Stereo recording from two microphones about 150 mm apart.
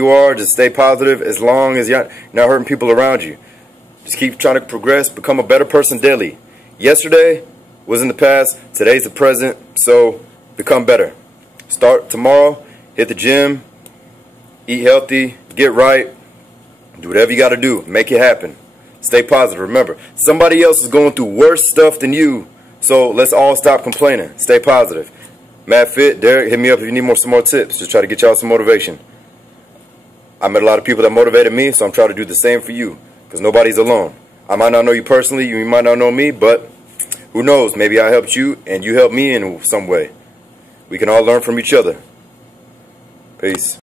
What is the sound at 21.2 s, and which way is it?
Music, centre (ahead or behind).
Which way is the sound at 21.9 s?
15° right (ahead or behind).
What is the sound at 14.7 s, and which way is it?
Speech, 10° right (ahead or behind).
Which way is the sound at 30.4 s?
15° right (ahead or behind).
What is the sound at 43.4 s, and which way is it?
Speech, 15° right (ahead or behind).